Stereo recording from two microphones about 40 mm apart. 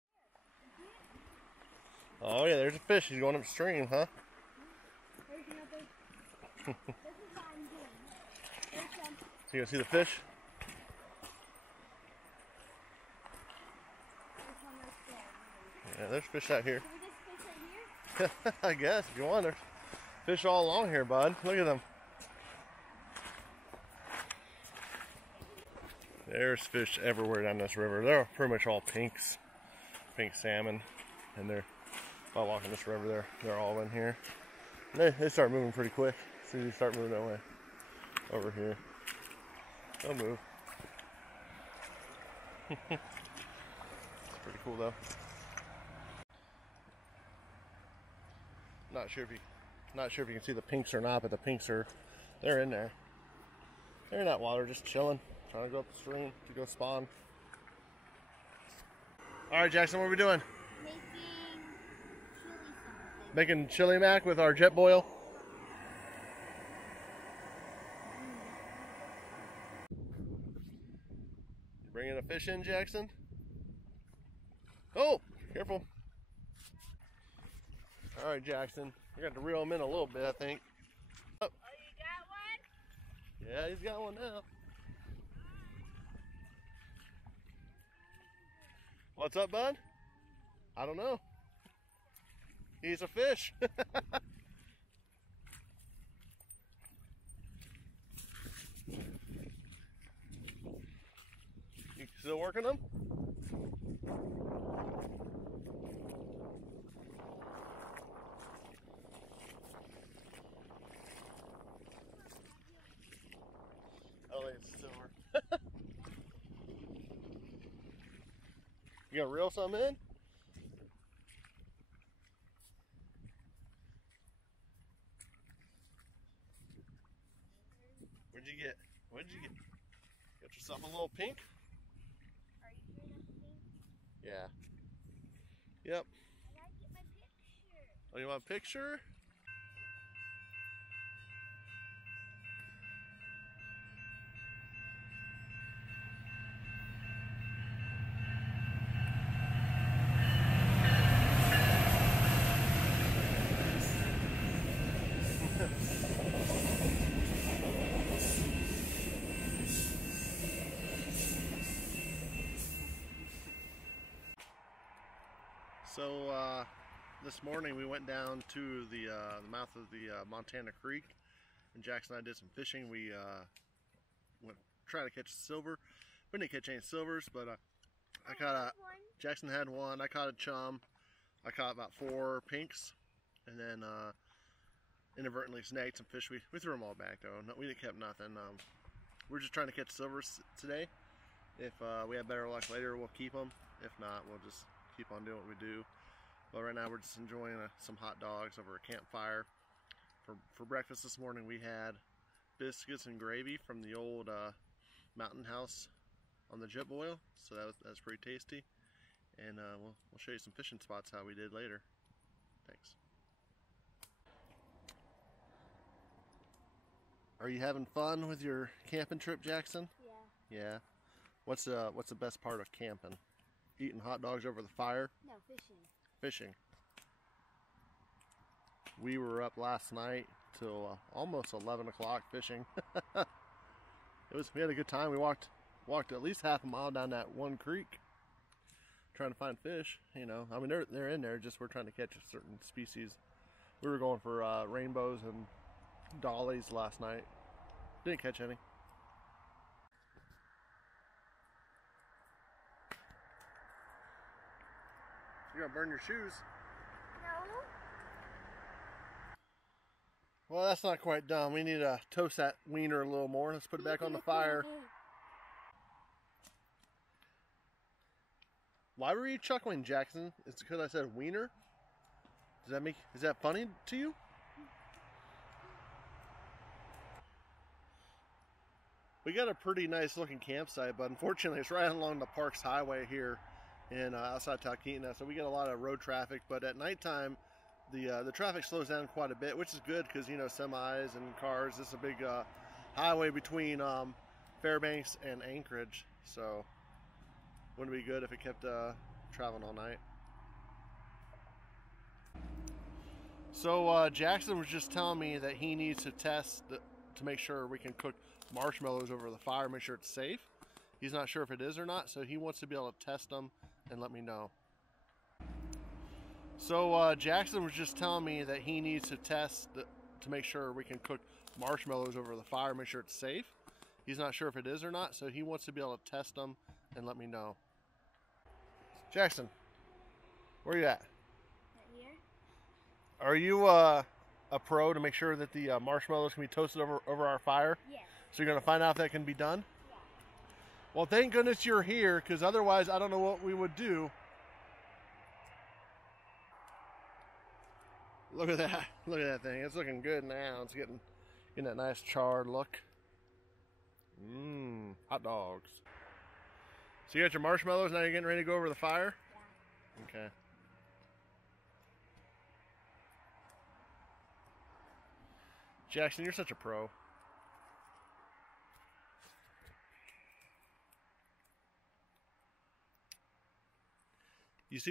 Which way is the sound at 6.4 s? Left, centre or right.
Right.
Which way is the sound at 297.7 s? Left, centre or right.
Centre.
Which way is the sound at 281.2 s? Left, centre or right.
Centre.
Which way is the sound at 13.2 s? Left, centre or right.
Left.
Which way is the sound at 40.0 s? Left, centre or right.
Centre.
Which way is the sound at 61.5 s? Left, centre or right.
Centre.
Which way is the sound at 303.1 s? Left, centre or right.
Centre.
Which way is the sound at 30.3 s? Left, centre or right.
Right.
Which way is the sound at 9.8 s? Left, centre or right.
Right.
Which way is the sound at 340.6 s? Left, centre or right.
Right.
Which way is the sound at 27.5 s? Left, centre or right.
Right.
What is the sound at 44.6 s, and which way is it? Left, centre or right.
Speech, right.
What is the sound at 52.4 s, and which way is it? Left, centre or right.
Speech, right.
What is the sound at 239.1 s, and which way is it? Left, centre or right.
Speech, right.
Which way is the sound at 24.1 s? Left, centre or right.
Left.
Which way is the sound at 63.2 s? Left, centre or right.
Right.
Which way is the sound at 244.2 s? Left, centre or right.
Right.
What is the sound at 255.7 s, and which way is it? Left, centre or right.
Speech, centre.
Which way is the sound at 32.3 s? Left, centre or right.
Right.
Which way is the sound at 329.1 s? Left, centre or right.
Right.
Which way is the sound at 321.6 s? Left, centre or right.
Centre.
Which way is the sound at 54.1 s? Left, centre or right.
Right.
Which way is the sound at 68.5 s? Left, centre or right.
Centre.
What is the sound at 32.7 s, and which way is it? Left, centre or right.
Speech, centre.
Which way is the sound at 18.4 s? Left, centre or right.
Centre.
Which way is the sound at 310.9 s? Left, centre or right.
Right.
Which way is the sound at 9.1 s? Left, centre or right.
Right.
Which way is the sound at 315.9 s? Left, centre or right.
Centre.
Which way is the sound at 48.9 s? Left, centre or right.
Right.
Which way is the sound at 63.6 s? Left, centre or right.
Right.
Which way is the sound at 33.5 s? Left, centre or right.
Right.